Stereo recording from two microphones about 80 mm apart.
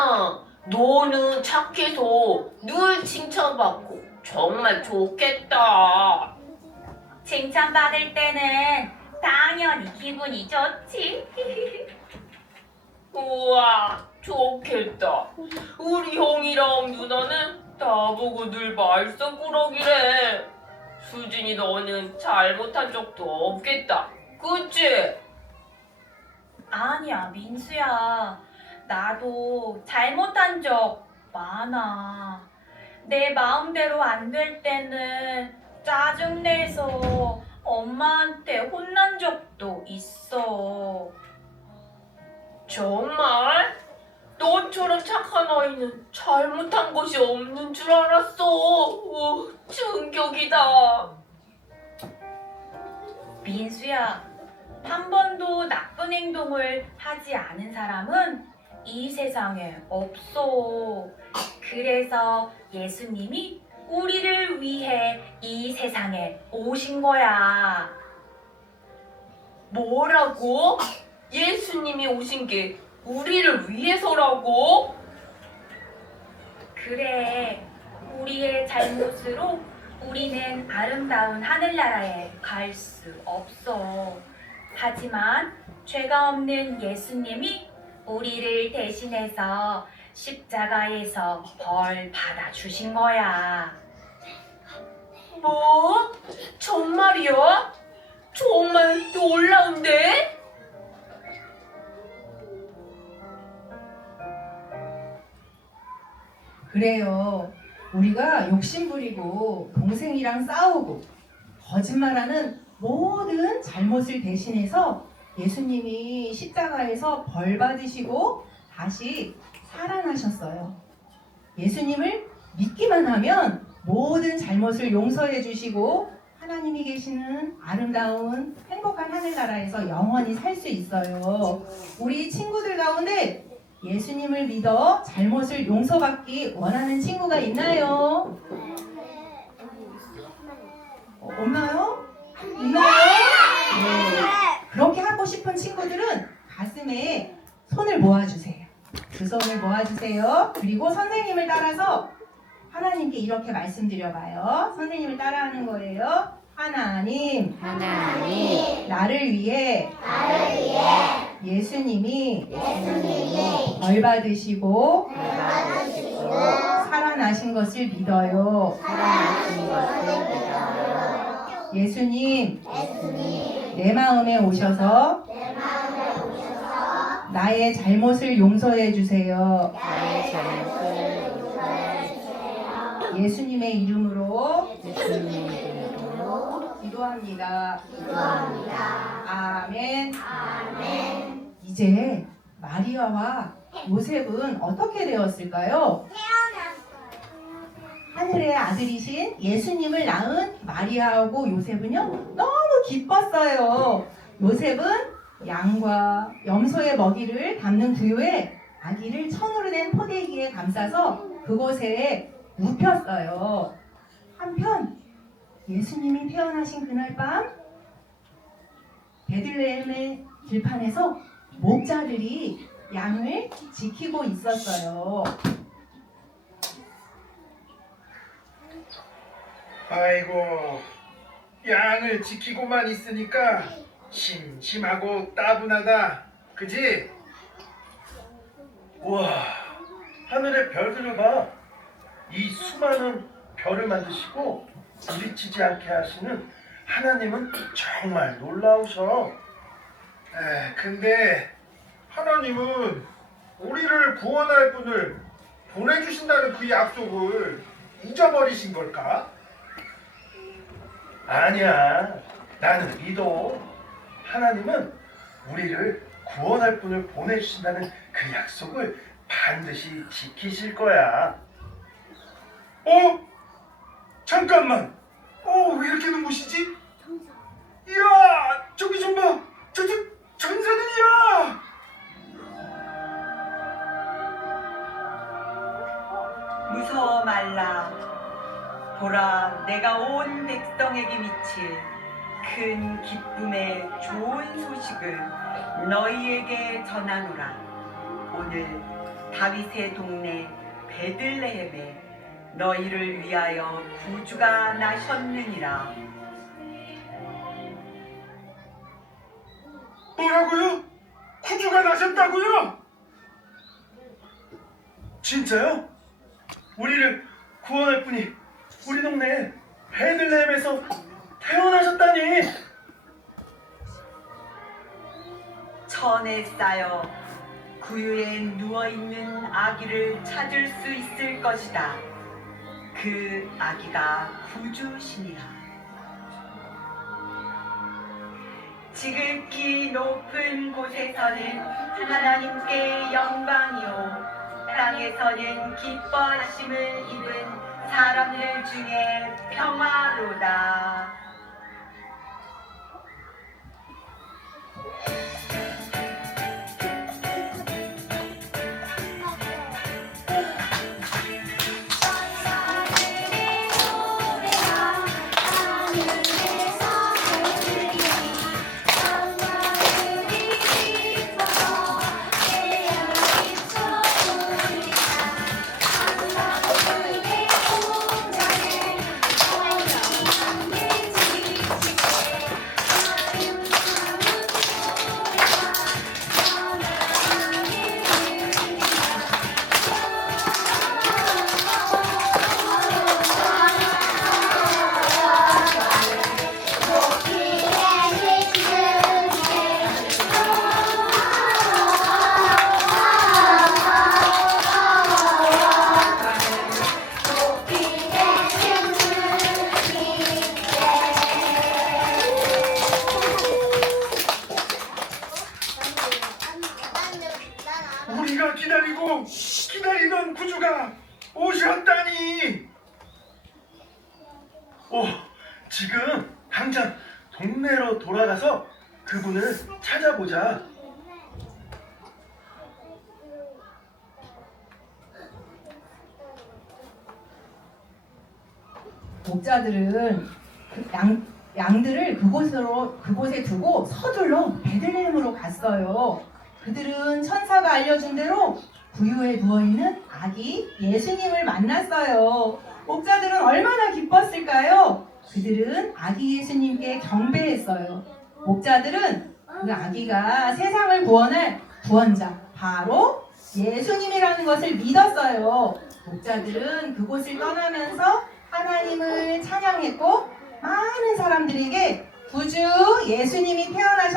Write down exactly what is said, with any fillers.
너는 착해서 늘 칭찬받고 정말 좋겠다. 칭찬받을 때는 당연히 기분이 좋지. 우와, 좋겠다. 우리 형이랑 누나는 나보고 늘 말썽꾸러기래. 수진이 너는 잘못한 적도 없겠다. 그치? 아니야, 민수야. 나도 잘못한 적 많아. 내 마음대로 안 될 때는 짜증내서 엄마한테 혼난 적도 있어. 정말? 너처럼 착한 아이는 잘못한 것이 없는 줄 알았어. 오, 충격이다. 민수야, 한 번도 나쁜 행동을 하지 않은 사람은 이 세상에 없어. 그래서 예수님이 우리를 위해 이 세상에 오신 거야. 뭐라고? 예수님이 오신 게 우리를 위해서라고? 그래, 우리의 잘못으로 우리는 아름다운 하늘나라에 갈 수 없어. 하지만 죄가 없는 예수님이 우리를 대신해서 십자가에서 벌 받아주신 거야. 뭐? 정말이야? 정말 놀라운데? 그래요. 우리가 욕심부리고 동생이랑 싸우고 거짓말하는 모든 잘못을 대신해서 예수님이 십자가에서 벌 받으시고 다시 살아나셨어요. 예수님을 믿기만 하면 모든 잘못을 용서해 주시고 하나님이 계시는 아름다운 행복한 하늘나라에서 영원히 살 수 있어요. 우리 친구들 가운데 예수님을 믿어 잘못을 용서받기 원하는 친구가 있나요? 어, 없나요? 있나요? 네. 그렇게 하고 싶은 친구들은 가슴에 손을 모아주세요. 두 손을 모아주세요. 그리고 선생님을 따라서 하나님께 이렇게 말씀드려봐요. 선생님을 따라하는 거예요. 하나님, 하나님, 나를 위해, 나를 위해 예수님이, 예수님이 벌 받으시고, 벌 받으시고 살아나신 것을 믿어요. 살아나신 것을 믿어요. 예수님, 예수님, 내 마음에 오셔서, 내 마음에 오셔서 나의 잘못을 용서해 주세요. 나의 잘못을 용서해 주세요. 예수님의 이름으로, 예수님의 이름으로 기도합니다. 기도합니다. 아멘. 아멘. 이제 마리아와 요셉은 어떻게 되었을까요? 하늘의 아들이신 예수님을 낳은 마리아하고 요셉은요 너무 기뻤어요. 요셉은 양과 염소의 먹이를 담는 구유에 아기를 천으로 된 포대기에 감싸서 그곳에 눕혔어요. 한편 예수님이 태어나신 그날 밤 베들레헴의 들판에서 목자들이 양을 지키고 있었어요. 아이고, 양을 지키고만 있으니까 심심하고 따분하다, 그지? 우와, 하늘의 별들을 봐. 이 수많은 별을 만드시고 부딪히지 않게 하시는 하나님은 정말 놀라우셔. 에, 근데 하나님은 우리를 구원할 분을 보내주신다는 그 약속을 잊어버리신 걸까? 아니야, 나는 믿어. 하나님은 우리를 구원할 분을 보내주신다는 그 약속을 반드시 지키실 거야. 어? 잠깐만. 어, 왜 이렇게 눈부시지? 이야, 저기 좀 봐. 저, 저, 전사들이야. 무서워 말라. 보라, 내가 온 백성에게 미칠 큰 기쁨의 좋은 소식을 너희에게 전하노라. 오늘 다윗의 동네 베들레헴에 너희를 위하여 구주가 나셨느니라. 뭐라고요? 구주가 나셨다고요? 진짜요? 우리를 구원할 분이 우리 동네 베들레헴에서 태어나셨다니! 천에 쌓여 구유에 누워있는 아기를 찾을 수 있을 것이다. 그 아기가 구주시니라. 지극히 높은 곳에서는 하나님께 영광이요, 땅에서는 기뻐하심을 입은 사람들 중에 평화로다. 우리가 기다리고 기다리던 구주가 오셨다니! 오, 지금 당장 동네로 돌아가서 그분을 찾아보자. 목자들은 그 양, 양들을 그곳으로, 그곳에 두고 서둘러 베들레헴으로 갔어요. 그들은 천사가 알려준 대로 구유에 누워있는 아기 예수님을 만났어요. 목자들은 얼마나 기뻤을까요? 그들은 아기 예수님께 경배했어요. 목자들은 그 아기가 세상을 구원할 구원자, 바로 예수님이라는 것을 믿었어요. 목자들은 그곳을 떠나면서 하나님을 찬양했고, 많은 사람들에게 구주 예수님이 태어나셨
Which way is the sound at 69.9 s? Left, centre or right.
Centre.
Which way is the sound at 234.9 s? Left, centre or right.
Centre.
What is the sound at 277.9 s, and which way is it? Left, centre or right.
Speech, centre.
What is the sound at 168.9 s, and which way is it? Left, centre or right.
A child's voice, centre.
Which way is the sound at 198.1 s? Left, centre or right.
Centre.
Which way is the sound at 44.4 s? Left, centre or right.
Centre.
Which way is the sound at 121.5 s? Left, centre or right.
Centre.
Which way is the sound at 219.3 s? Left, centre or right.
Centre.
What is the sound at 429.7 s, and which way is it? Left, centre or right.
Speech, centre.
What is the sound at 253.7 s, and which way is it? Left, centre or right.
A man's voice, centre.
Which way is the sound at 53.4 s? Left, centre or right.
Centre.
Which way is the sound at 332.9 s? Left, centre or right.
Centre.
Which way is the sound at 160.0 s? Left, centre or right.
Centre.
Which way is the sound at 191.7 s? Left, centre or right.
Centre.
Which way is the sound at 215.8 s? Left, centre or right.
Centre.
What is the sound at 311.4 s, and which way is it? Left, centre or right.
A woman's voice, centre.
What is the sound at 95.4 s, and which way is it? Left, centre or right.
A woman's voice, centre.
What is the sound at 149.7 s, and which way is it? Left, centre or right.
Speech, centre.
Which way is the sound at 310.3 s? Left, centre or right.
Centre.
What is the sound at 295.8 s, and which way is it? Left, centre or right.
Music, centre.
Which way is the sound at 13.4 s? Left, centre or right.
Centre.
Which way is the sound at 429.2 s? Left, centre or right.
Left.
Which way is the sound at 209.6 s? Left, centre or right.
Centre.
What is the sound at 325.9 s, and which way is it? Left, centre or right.
A woman's voice, centre.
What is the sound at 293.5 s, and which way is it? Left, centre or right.
Music, centre.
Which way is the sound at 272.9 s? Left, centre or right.
Centre.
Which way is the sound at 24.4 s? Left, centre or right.
Centre.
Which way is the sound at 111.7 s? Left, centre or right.
Centre.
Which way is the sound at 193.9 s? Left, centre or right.
Centre.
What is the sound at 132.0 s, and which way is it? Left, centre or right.
Speech, centre.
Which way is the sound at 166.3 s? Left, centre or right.
Centre.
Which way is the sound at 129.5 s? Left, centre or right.
Centre.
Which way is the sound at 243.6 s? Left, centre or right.
Centre.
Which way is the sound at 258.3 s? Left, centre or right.
Centre.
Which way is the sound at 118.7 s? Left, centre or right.
Centre.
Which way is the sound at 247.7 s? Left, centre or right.
Centre.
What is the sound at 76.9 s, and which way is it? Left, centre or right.
A woman's voice, centre.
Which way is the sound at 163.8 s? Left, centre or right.
Centre.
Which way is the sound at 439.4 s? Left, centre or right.
Centre.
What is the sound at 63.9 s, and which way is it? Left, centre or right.
A woman's voice, left.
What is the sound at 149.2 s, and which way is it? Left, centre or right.
Child singing, centre.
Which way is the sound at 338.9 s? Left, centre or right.
Centre.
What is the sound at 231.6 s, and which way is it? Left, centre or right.
A man's voice, centre.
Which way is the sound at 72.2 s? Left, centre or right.
Centre.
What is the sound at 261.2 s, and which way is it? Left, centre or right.
A man's voice, left.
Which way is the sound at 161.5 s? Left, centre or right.
Centre.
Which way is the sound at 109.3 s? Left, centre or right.
Left.